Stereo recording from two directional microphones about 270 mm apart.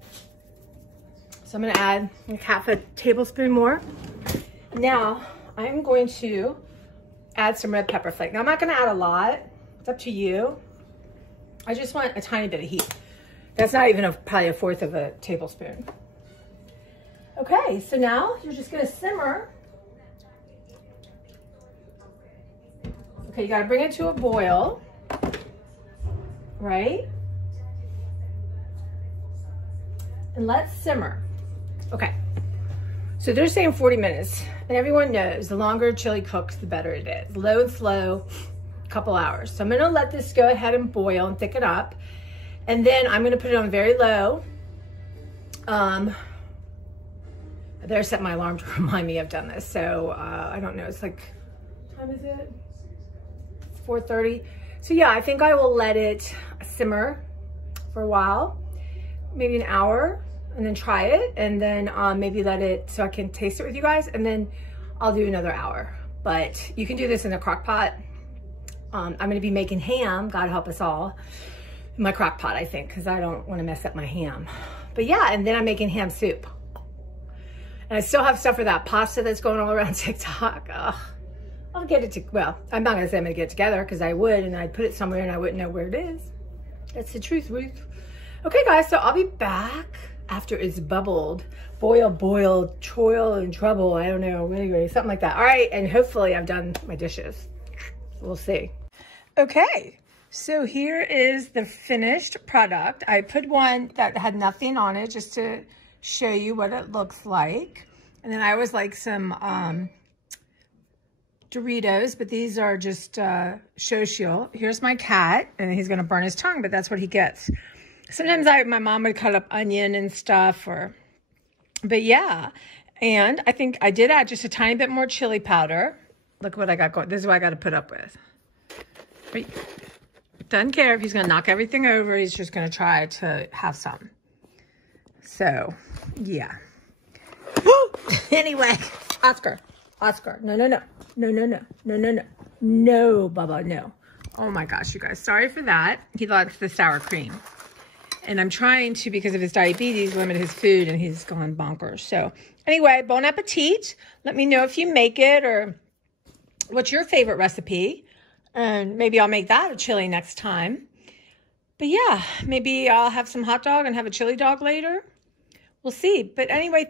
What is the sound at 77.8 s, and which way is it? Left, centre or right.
Speech, centre.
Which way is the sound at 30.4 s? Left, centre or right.
Centre.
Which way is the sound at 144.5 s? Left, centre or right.
Centre.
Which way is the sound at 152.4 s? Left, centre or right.
Centre.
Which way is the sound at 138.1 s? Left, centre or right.
Centre.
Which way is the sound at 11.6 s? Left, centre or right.
Centre.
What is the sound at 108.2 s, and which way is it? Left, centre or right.
A woman's voice, right.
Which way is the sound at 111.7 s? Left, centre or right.
Centre.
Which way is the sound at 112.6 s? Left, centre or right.
Centre.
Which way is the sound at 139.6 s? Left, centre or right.
Centre.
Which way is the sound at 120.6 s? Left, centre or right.
Right.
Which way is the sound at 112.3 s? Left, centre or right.
Right.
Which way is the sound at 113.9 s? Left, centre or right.
Right.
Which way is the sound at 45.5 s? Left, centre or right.
Centre.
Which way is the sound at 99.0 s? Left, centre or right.
Centre.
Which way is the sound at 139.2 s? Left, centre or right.
Centre.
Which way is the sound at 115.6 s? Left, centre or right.
Right.